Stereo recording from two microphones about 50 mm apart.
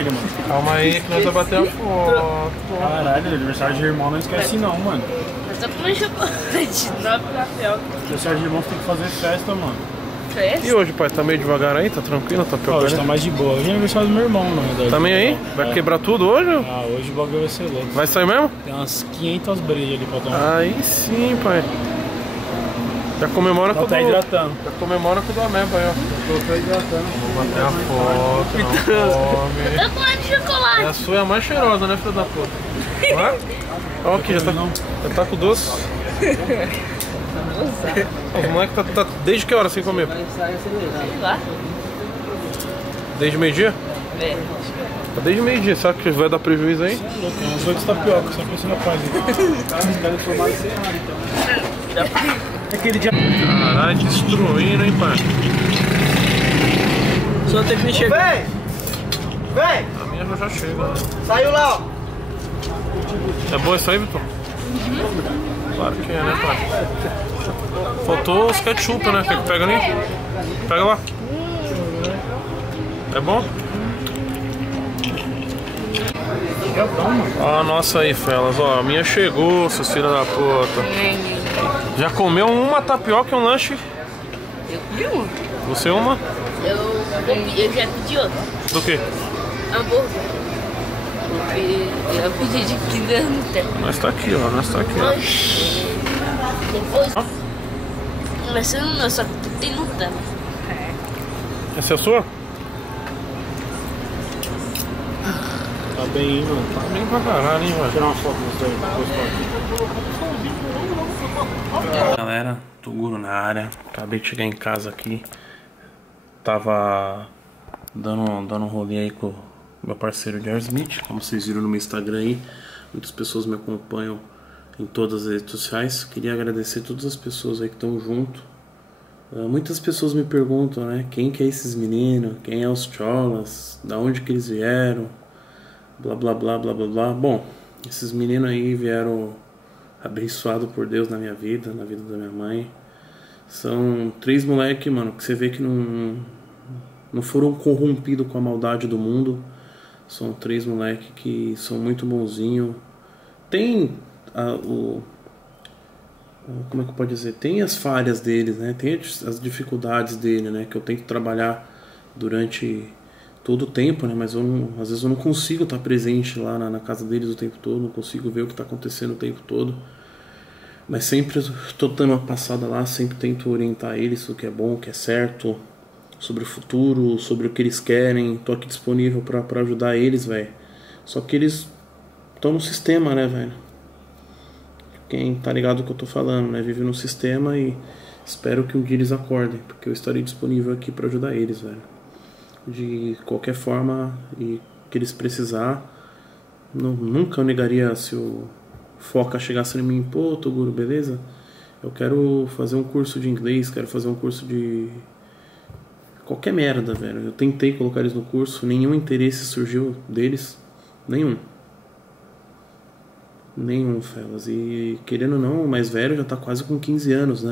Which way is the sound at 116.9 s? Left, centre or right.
Centre.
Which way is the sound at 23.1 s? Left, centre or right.
Centre.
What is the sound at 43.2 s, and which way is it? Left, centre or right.
Speech, centre.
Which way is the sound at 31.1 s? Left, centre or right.
Centre.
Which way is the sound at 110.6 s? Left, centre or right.
Centre.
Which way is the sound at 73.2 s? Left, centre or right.
Centre.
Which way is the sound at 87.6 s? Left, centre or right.
Centre.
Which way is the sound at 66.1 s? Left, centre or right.
Centre.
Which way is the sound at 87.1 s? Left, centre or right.
Centre.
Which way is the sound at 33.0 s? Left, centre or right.
Right.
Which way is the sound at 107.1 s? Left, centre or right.
Right.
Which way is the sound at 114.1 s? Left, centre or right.
Right.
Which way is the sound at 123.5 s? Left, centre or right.
Centre.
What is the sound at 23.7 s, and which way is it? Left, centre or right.
Speech, right.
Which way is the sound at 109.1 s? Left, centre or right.
Centre.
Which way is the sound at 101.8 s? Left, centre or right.
Right.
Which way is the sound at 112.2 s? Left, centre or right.
Centre.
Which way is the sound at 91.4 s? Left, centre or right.
Centre.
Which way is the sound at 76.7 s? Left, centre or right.
Centre.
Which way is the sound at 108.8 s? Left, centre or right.
Centre.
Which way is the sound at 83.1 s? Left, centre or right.
Centre.